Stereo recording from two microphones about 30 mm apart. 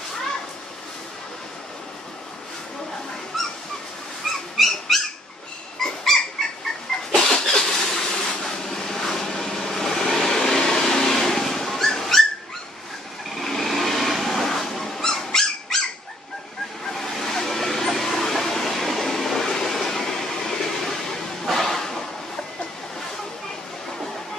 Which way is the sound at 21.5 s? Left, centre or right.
Centre.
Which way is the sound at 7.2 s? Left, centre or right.
Centre.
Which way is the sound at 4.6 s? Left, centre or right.
Centre.